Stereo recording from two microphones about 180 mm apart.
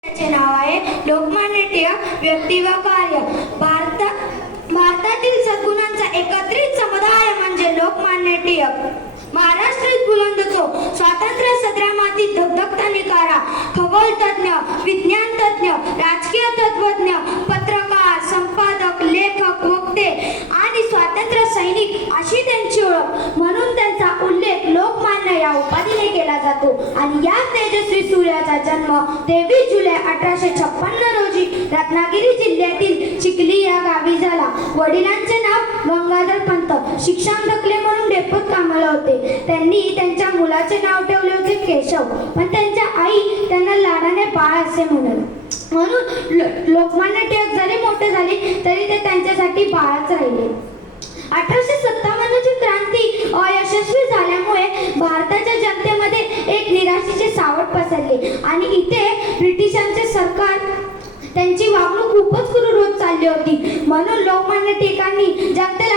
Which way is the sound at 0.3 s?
35° left (ahead or behind).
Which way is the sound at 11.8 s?
35° left (ahead or behind).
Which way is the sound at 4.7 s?
35° left (ahead or behind).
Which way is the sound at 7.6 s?
35° left (ahead or behind).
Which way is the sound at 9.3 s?
35° left (ahead or behind).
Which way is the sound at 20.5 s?
40° left (ahead or behind).